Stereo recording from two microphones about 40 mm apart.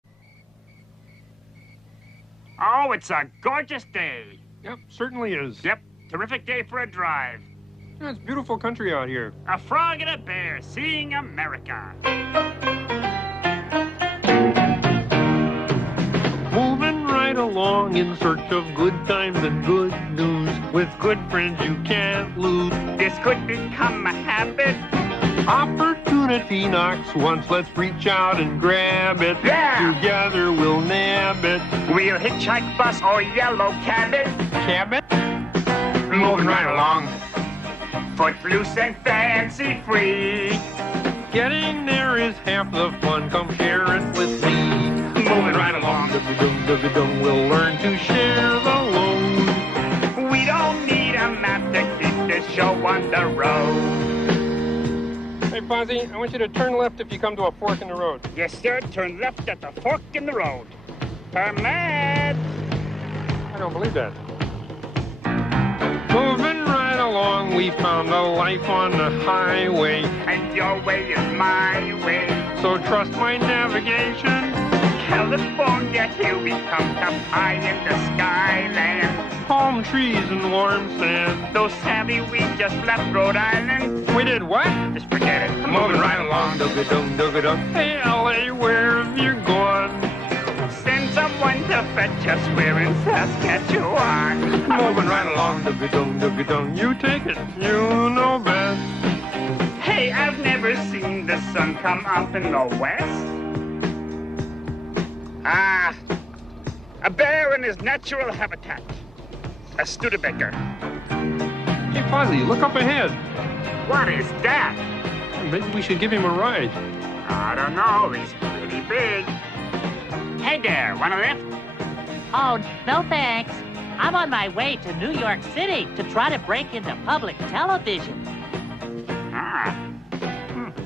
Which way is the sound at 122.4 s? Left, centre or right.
Centre.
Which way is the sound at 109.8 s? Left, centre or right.
Centre.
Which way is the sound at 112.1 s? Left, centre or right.
Centre.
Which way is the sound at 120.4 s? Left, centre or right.
Centre.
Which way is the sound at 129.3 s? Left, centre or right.
Centre.